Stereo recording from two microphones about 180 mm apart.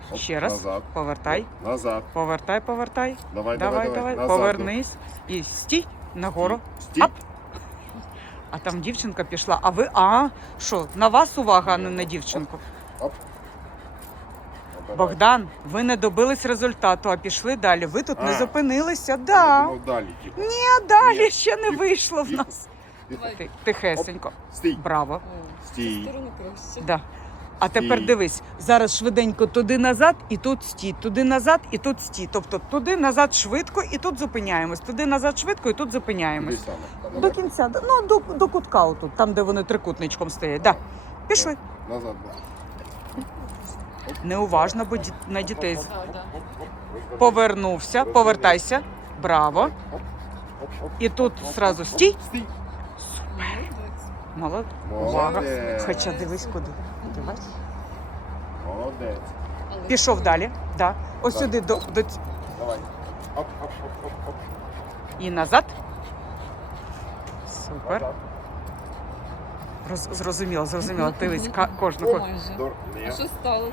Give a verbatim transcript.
Оп, ще раз. Назад. Повертай. Назад. Повертай, повертай. Давай, давай, давай. давай. Повернись. І стій нагору. Стій. Ап. А там дівчинка пішла. А ви, а, що, на вас увага, а не на дівчинку? Оп. Оп. Богдан, ви не добились результату, а пішли далі. Ви тут а, не зупинилися, да. Думав, далі, типу. Ні, далі Ні. ще не вийшло в нас. Тихесенько. Стій. Браво. Стій. Да. А тепер дивись, зараз швиденько туди-назад і тут стій, туди-назад і тут стій. Тобто туди-назад швидко і тут зупиняємось, туди-назад швидко і тут зупиняємось. До кінця, ну до, до кутка отут, там де вони трикутничком стоять. Да. Пішли. Назад. Неуважно, бо на дітей. Повернувся, повертайся. Браво. І тут зразу стій. Супер. Молодець. Увага. Хоча дивись куди. Дивись. Молодець. Пішов далі. Да. Ось так. Сюди до, до... Давай. Оп, оп, оп, оп. І назад. Супер. Назад. Роз, зрозуміло, зрозуміло. Дивись кожного. А що сталося?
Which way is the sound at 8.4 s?
10° left (ahead or behind).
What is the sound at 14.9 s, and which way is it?
Speech, 10° left (ahead or behind).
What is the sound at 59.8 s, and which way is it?
Speech, 15° left (ahead or behind).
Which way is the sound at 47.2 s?
5° left (ahead or behind).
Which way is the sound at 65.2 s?
5° left (ahead or behind).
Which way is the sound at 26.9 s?
10° left (ahead or behind).